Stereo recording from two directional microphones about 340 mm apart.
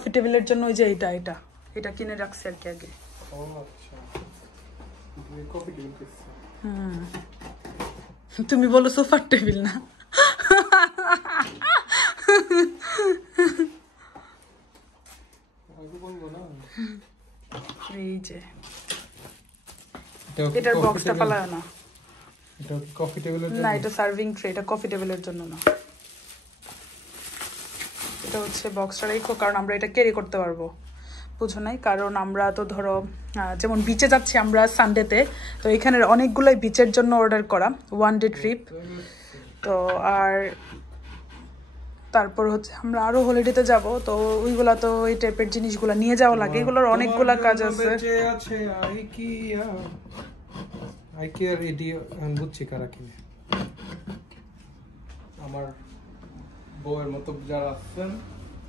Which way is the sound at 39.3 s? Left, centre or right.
Centre.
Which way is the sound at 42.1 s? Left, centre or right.
Centre.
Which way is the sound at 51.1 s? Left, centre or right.
Centre.